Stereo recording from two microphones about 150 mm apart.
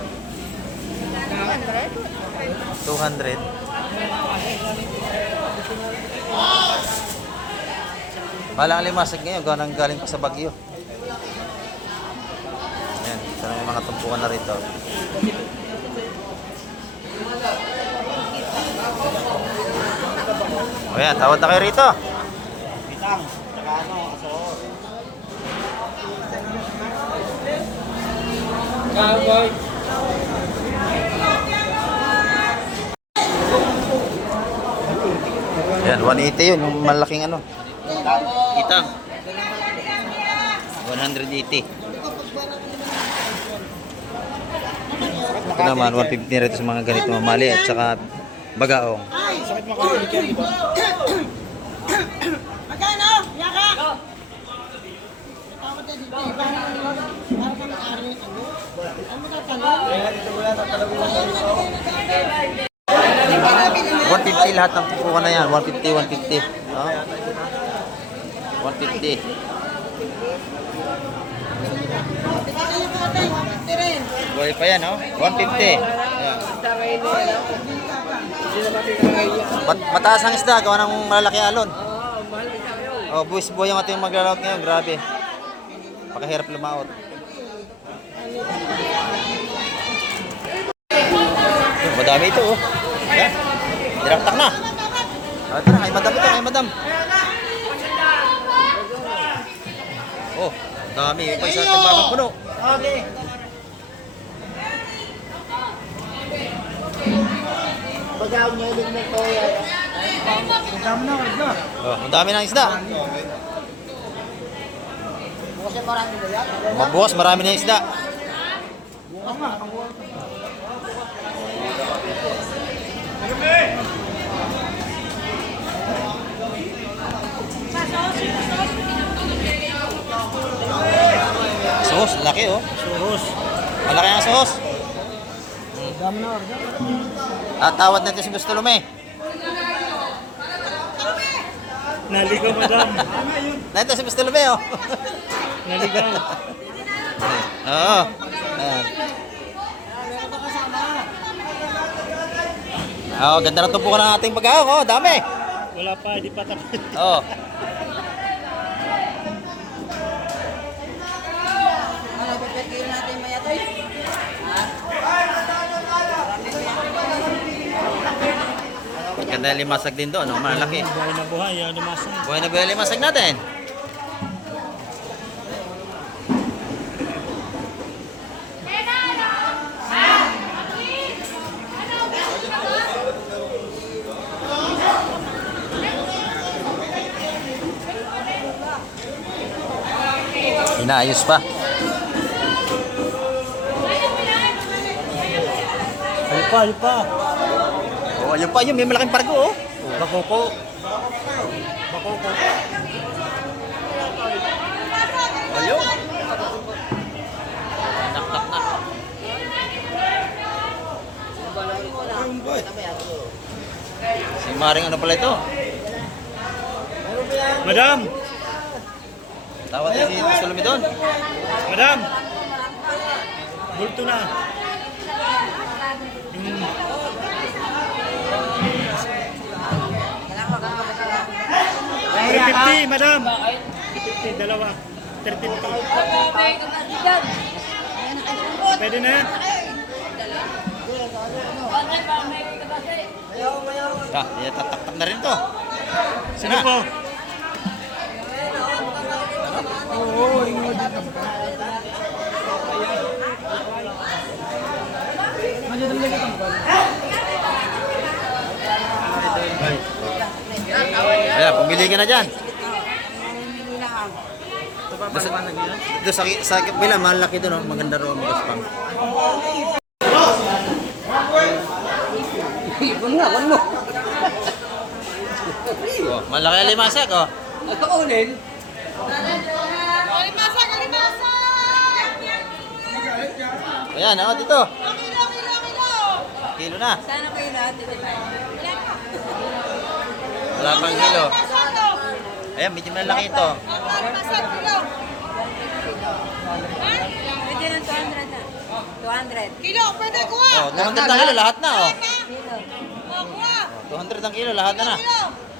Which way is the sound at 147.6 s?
10° right (ahead or behind).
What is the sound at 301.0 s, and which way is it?
Speech, centre (ahead or behind).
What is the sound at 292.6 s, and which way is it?
Speech, centre (ahead or behind).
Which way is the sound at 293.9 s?
90° right.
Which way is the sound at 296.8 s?
90° right.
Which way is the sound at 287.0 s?
35° left (ahead or behind).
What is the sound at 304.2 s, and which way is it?
Speech, centre (ahead or behind).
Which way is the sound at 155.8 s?
60° right (ahead or behind).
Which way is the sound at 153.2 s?
5° right (ahead or behind).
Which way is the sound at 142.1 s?
90° right.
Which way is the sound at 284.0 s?
30° left (ahead or behind).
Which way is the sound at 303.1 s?
90° right.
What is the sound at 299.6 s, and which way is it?
A woman's voice, 85° right.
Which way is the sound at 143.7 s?
15° right (ahead or behind).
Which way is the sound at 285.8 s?
65° right (ahead or behind).